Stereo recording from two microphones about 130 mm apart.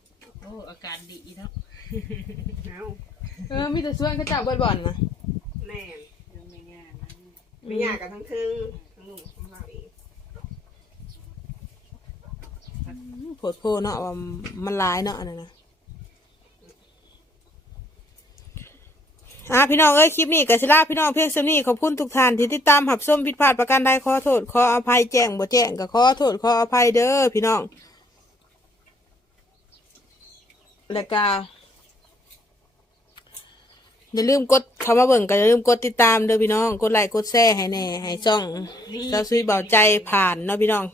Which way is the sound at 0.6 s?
30° left (ahead or behind).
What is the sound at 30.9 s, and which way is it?
Speech, 45° left (ahead or behind).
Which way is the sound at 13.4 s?
30° left (ahead or behind).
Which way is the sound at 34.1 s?
25° left (ahead or behind).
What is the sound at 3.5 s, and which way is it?
A woman's voice, 35° left (ahead or behind).